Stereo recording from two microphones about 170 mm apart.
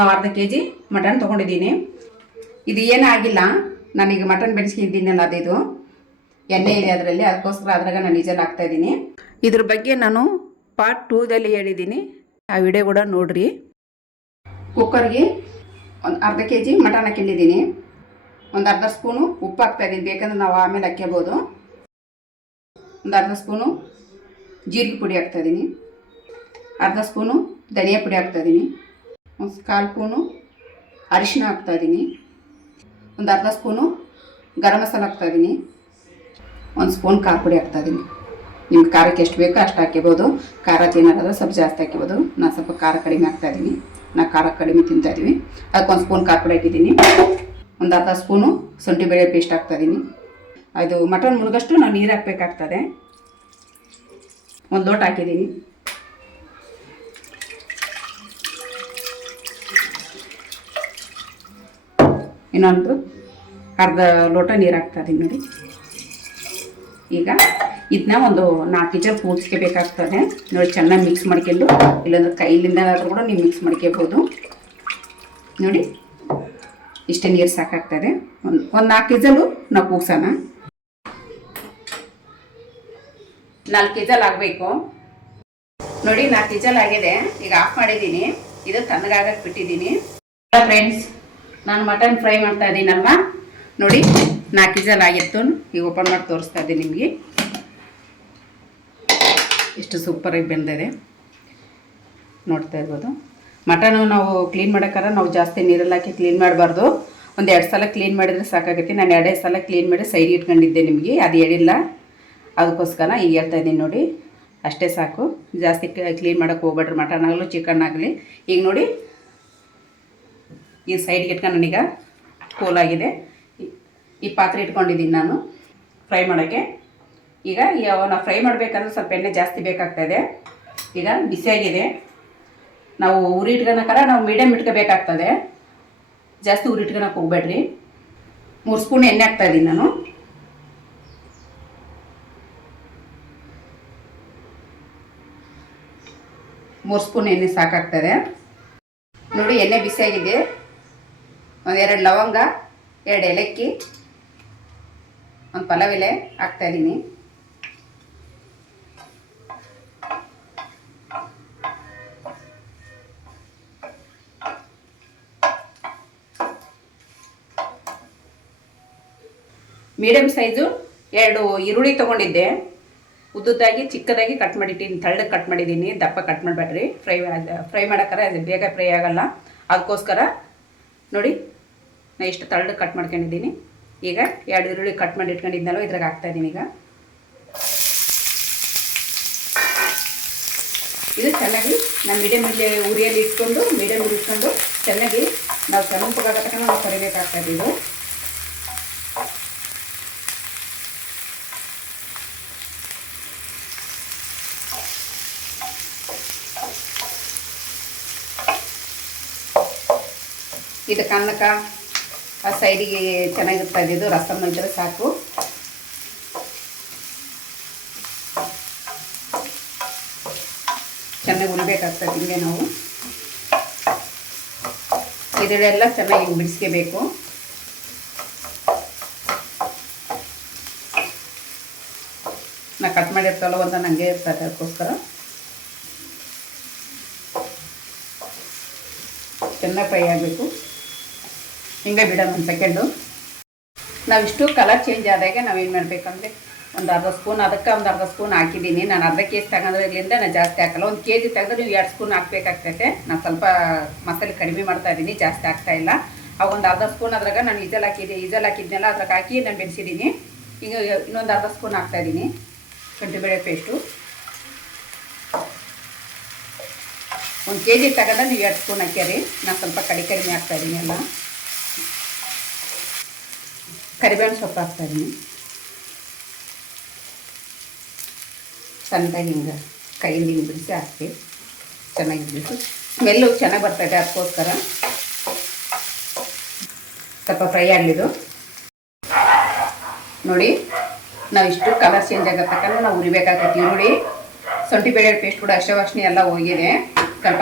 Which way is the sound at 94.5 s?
70° left (ahead or behind).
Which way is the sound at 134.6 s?
30° left (ahead or behind).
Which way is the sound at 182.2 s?
35° left (ahead or behind).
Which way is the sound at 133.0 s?
25° left (ahead or behind).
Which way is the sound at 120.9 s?
30° left (ahead or behind).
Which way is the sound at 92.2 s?
55° left (ahead or behind).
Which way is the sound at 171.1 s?
30° left (ahead or behind).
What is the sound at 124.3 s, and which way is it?
Speech, 30° left (ahead or behind).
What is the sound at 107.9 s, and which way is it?
A woman's voice, 30° left (ahead or behind).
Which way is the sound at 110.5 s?
30° left (ahead or behind).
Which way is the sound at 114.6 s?
35° left (ahead or behind).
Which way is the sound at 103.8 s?
35° left (ahead or behind).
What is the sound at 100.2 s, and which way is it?
A woman's voice, 40° left (ahead or behind).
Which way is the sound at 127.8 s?
25° left (ahead or behind).